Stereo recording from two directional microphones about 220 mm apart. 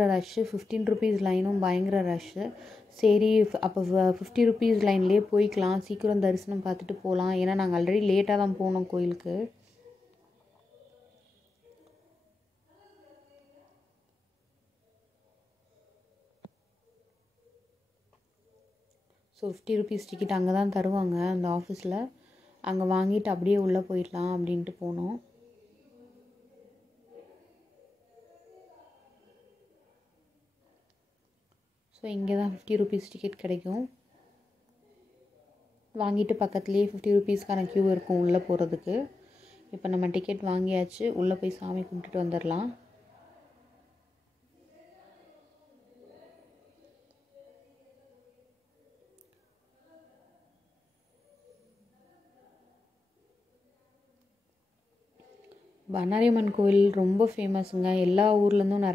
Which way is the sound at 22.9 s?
Centre (ahead or behind).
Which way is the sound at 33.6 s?
15° right (ahead or behind).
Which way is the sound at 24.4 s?
5° right (ahead or behind).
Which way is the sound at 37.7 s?
15° right (ahead or behind).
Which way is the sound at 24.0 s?
30° right (ahead or behind).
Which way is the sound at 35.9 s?
5° right (ahead or behind).